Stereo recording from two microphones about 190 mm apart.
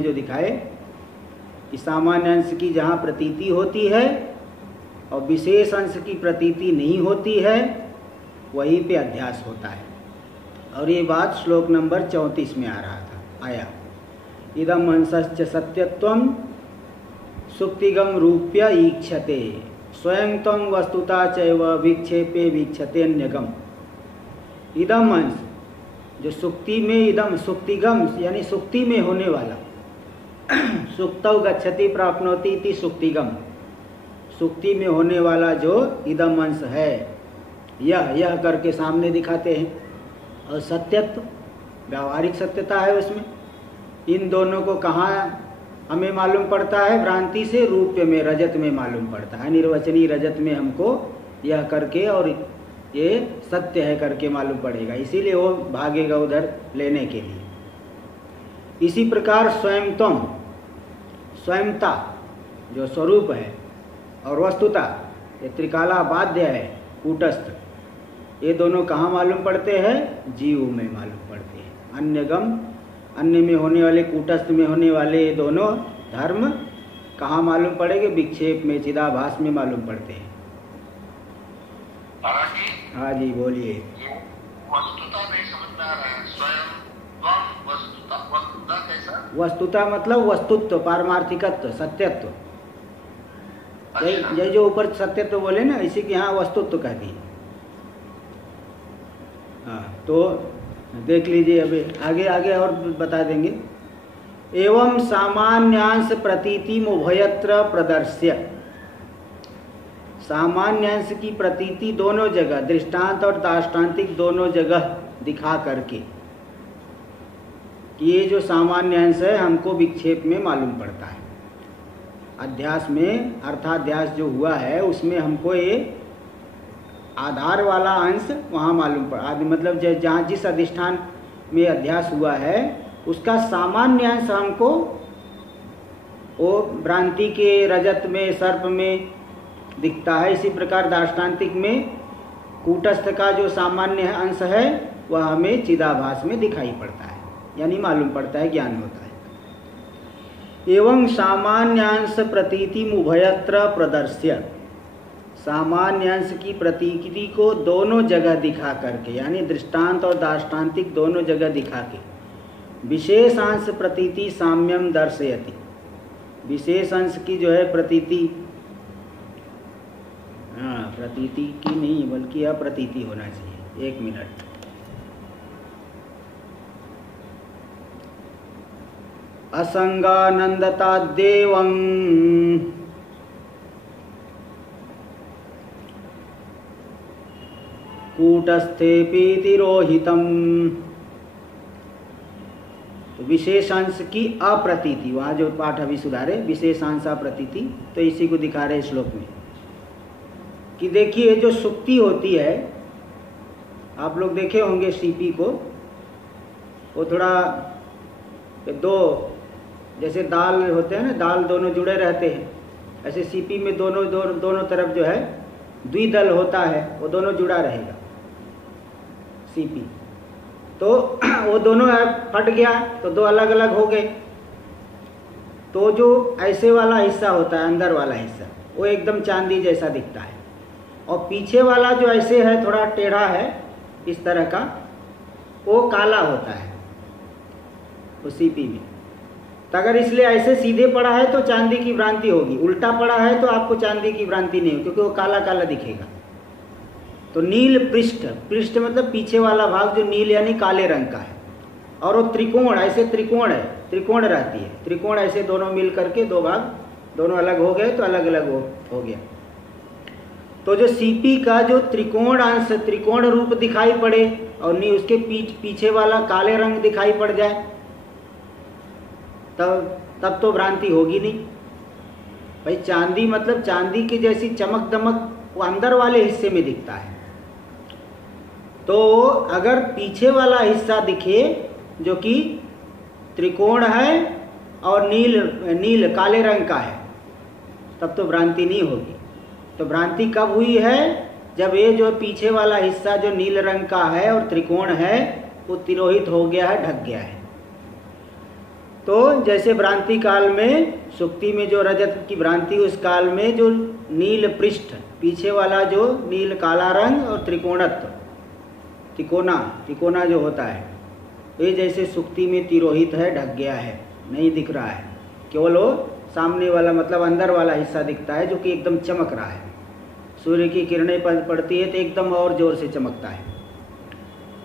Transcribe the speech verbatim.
जो दिखाए कि सामान्य अंश की जहाँ प्रतीति होती है और विशेष अंश की प्रतीति नहीं होती है वहीं पे अध्यास होता है। और ये बात श्लोक नंबर चौंतीस में आ रहा था आया इदम अंशश्च सत्यत्वं सुक्तिगम रूप्य ईक्षते स्वयं तम वस्तुता चैव विक्षेपे वीक्षते अन्यगम। इदम अंश जो सुक्ति में इदम सुक्तिगम यानी सुक्ति में होने वाला सुक्तौ गच्छति प्राप्नोति इति सुक्तिगम सुक्ति में होने वाला जो इदम अंश है यह यह करके सामने दिखाते हैं। और सत्यत्व व्यावहारिक सत्यता है उसमें। इन दोनों को कहाँ हमें मालूम पड़ता है? भ्रांति से रूप्य में रजत में मालूम पड़ता है। निर्वचनीय रजत में हमको यह करके और ये सत्य है करके मालूम पड़ेगा, इसीलिए वो भागेगा उधर लेने के लिए। इसी प्रकार स्वयंत्वम स्वयंता जो स्वरूप है और वस्तुता ये त्रिकाला बाध्य है कूटस्थ, ये दोनों कहाँ मालूम पड़ते हैं? जीव में मालूम पड़ते हैं। अन्यगम अन्य में होने वाले कूटस्थ में होने वाले ये दोनों धर्म कहाँ मालूम पड़ेंगे? विक्षेप में चिदाभास में मालूम पड़ते हैं। हाँ जी बोलिए। वस्तुता नहीं समझ में आ रहा है। स्वयं वस्तुता वस्तुता कैसा? वस्तुता मतलब वस्तुत्व पारमार्थिकत्व सत्यत्व। ये जो ऊपर सत्यत्व बोले ना इसी के यहाँ वस्तुत्व कहती है। हाँ तो देख लीजिए अभी आगे आगे और बता देंगे। एवं सामान्यांश प्रतीतिम उभयत्र प्रदर्श्य सामान्यांश की प्रतीति दोनों जगह दृष्टांत और दाष्टान्तिक दोनों जगह दिखा करके कि ये जो सामान्यांश है हमको विक्षेप में मालूम पड़ता है। अध्यास में अर्थाध्यास जो हुआ है उसमें हमको ये आधार वाला अंश वहाँ मालूम पड़ा, मतलब जहाँ जिस अधिष्ठान में अध्यास हुआ है उसका सामान्य अंश हमको वो भ्रांति के रजत में सर्प में दिखता है। इसी प्रकार दाष्टान्तिक में कूटस्थ का जो सामान्य अंश है वह हमें चिदाभास में दिखाई पड़ता है, यानी मालूम पड़ता है, ज्ञान होता है। एवं सामान्यांश प्रतीतिम उभयत्र प्रदर्श्य सामान्यांश की प्रतीति को दोनों जगह दिखा करके यानी दृष्टांत और दाष्टान्तिक दोनों जगह दिखा के विशेषांश प्रतीति साम्यम दर्शयति विशेष अंश की जो है प्रतीति हाँ प्रतीति की नहीं बल्कि अप्रतीति होना चाहिए। एक मिनट असंगानंदताद्देवं कूटस्थेपि तिरोहितम। तो विशेषांश की अप्रतीति, वहां जो पाठ अभी सुधारे विशेषांश अप्रतीति, तो इसी को दिखा रहे श्लोक में कि देखिए जो सुक्ति होती है, आप लोग देखे होंगे सीपी को, वो थोड़ा दो जैसे दाल होते हैं ना, दाल दोनों जुड़े रहते हैं, ऐसे सीपी में दोनों दो, दोनों तरफ जो है द्विदल होता है, वो दोनों जुड़ा रहेगा सीपी। तो वो दोनों फट गया तो दो अलग अलग हो गए, तो जो ऐसे वाला हिस्सा होता है, अंदर वाला हिस्सा, वो एकदम चांदी जैसा दिखता है, और पीछे वाला जो ऐसे है थोड़ा टेढ़ा है इस तरह का, वो काला होता है वो सीपी में। तो अगर इसलिए ऐसे सीधे पड़ा है तो चांदी की भ्रांति होगी, उल्टा पड़ा है तो आपको चांदी की भ्रांति नहीं होगी, क्योंकि वो काला काला दिखेगा। तो नील पृष्ठ, पृष्ठ मतलब पीछे वाला भाग जो नील यानी काले रंग का है, और वो त्रिकोण, ऐसे त्रिकोण है, त्रिकोण रहती है, त्रिकोण ऐसे दोनों मिल करके दो भाग दोनों अलग हो गए तो अलग अलग हो, हो गया। तो जो सीपी का जो त्रिकोण अंश, त्रिकोण रूप दिखाई पड़े और नहीं उसके पीछ पीछे वाला काले रंग दिखाई पड़ जाए, तब तब तो भ्रांति होगी नहीं भाई। चांदी मतलब चांदी की जैसी चमक दमक वो अंदर वाले हिस्से में दिखता है। तो अगर पीछे वाला हिस्सा दिखे जो कि त्रिकोण है और नील नील काले रंग का है, तब तो भ्रांति नहीं होगी। तो भ्रांति कब हुई है? जब ये जो पीछे वाला हिस्सा जो नील रंग का है और त्रिकोण है वो तिरोहित हो गया है, ढक गया है। तो जैसे भ्रांति काल में, सुक्ति में जो रजत की भ्रांति, उस काल में जो नील पृष्ठ, पीछे वाला जो नील काला रंग और त्रिकोणत्व, तिकोना तिकोना जो होता है, ये जैसे सुक्ति में तिरोहित है, ढक गया है, नहीं दिख रहा है, केवल वो सामने वाला मतलब अंदर वाला हिस्सा दिखता है जो कि एकदम चमक रहा है। सूर्य की किरणें पड़ती है तो एकदम और जोर से चमकता है।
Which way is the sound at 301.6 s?
Centre (ahead or behind).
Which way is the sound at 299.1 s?
Centre (ahead or behind).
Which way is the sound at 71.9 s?
5° right (ahead or behind).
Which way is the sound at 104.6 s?
Centre (ahead or behind).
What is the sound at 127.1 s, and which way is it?
A man's voice, 5° right (ahead or behind).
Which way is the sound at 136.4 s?
10° right (ahead or behind).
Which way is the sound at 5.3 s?
Centre (ahead or behind).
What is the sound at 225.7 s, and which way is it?
A man's voice, 5° right (ahead or behind).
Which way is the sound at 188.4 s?
Centre (ahead or behind).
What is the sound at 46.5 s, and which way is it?
A man's voice, 5° right (ahead or behind).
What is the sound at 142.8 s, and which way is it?
A man's voice, 5° right (ahead or behind).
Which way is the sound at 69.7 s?
5° right (ahead or behind).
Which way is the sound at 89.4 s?
5° right (ahead or behind).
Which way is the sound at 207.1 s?
5° right (ahead or behind).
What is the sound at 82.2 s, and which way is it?
A man's voice, 35° right (ahead or behind).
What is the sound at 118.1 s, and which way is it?
Speech, 5° right (ahead or behind).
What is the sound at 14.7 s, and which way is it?
A man's voice, centre (ahead or behind).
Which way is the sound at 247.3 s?
Centre (ahead or behind).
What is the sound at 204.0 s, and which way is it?
A man's voice, 5° right (ahead or behind).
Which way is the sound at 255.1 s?
10° right (ahead or behind).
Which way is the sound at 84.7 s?
35° right (ahead or behind).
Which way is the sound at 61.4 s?
5° right (ahead or behind).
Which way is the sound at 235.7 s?
5° right (ahead or behind).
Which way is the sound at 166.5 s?
Centre (ahead or behind).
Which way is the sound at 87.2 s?
35° right (ahead or behind).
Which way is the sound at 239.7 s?
5° right (ahead or behind).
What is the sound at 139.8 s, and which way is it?
Speech, 5° right (ahead or behind).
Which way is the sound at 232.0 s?
5° right (ahead or behind).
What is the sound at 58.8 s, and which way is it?
A man's voice, centre (ahead or behind).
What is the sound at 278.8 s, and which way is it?
A man's voice, 5° right (ahead or behind).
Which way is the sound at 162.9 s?
Centre (ahead or behind).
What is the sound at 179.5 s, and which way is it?
A woman's voice, centre (ahead or behind).